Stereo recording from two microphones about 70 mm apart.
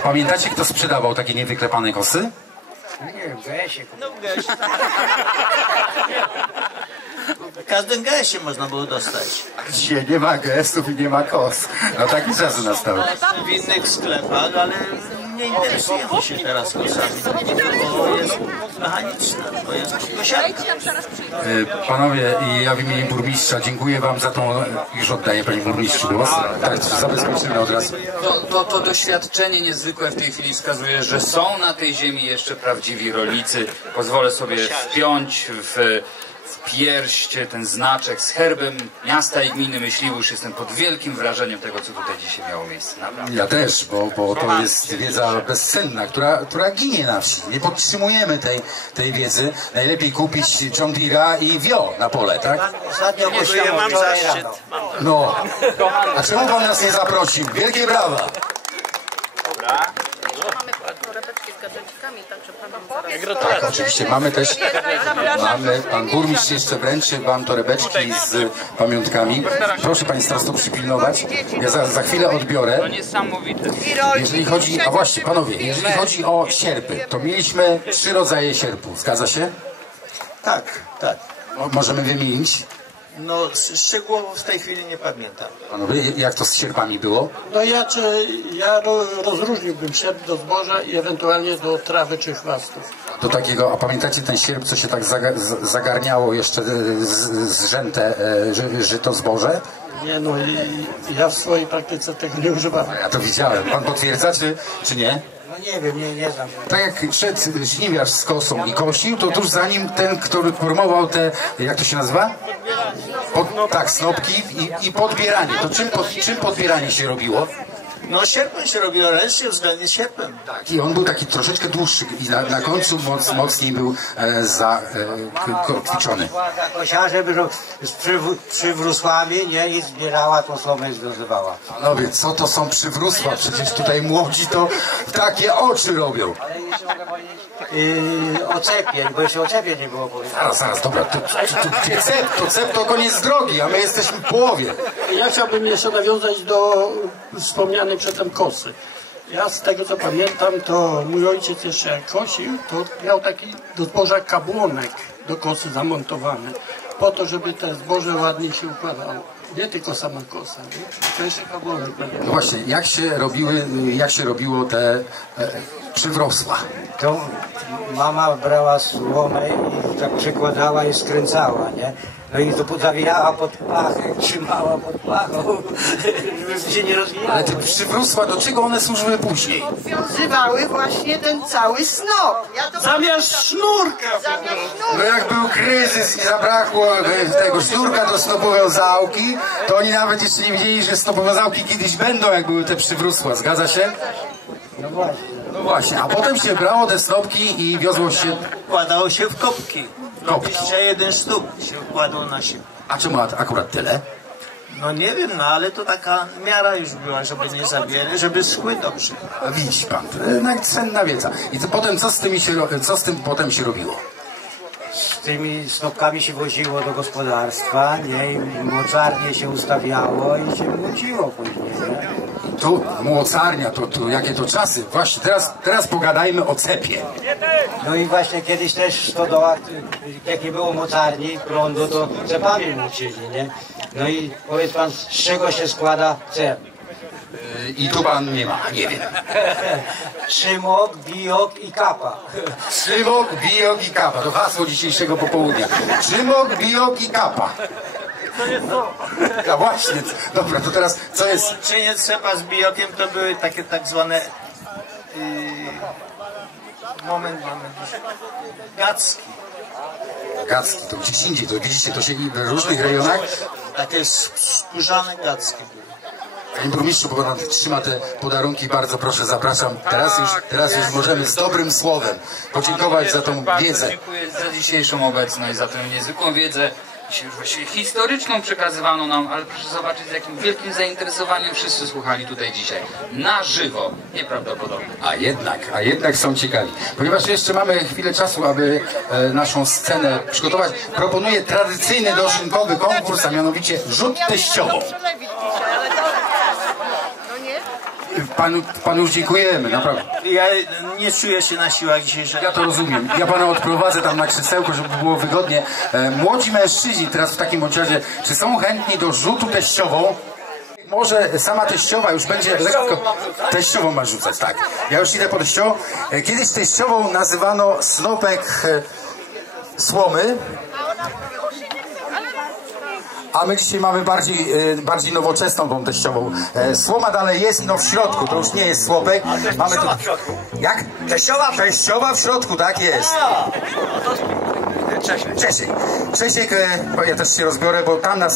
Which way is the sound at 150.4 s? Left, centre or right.
Left.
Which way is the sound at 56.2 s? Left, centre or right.
Left.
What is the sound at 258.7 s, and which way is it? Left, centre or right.
Speech, left.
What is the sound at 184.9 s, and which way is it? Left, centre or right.
Speech, left.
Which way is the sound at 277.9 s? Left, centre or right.
Centre.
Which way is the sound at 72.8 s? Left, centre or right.
Centre.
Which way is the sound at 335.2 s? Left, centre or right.
Left.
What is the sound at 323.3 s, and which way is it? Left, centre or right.
A man's voice, left.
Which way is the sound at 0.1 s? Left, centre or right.
Left.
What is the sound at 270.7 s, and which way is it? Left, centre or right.
A man's voice, left.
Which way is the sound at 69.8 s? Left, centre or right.
Left.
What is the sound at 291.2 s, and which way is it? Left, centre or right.
A man's voice, left.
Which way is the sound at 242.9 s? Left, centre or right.
Left.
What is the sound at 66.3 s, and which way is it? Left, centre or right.
A man's voice, left.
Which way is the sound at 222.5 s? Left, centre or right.
Left.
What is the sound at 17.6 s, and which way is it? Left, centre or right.
Speech, right.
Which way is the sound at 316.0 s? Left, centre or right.
Left.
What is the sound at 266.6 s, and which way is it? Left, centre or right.
Speech, left.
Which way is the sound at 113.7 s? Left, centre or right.
Left.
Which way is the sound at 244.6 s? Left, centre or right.
Left.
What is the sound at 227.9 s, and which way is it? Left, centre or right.
A man's voice, left.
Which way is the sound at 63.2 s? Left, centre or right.
Centre.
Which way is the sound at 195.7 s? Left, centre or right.
Left.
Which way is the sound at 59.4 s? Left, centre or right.
Right.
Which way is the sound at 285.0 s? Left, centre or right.
Centre.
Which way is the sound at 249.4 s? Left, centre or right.
Left.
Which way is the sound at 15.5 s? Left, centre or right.
Right.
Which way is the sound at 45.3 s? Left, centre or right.
Left.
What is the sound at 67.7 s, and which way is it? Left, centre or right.
A man's voice, left.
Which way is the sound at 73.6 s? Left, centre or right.
Left.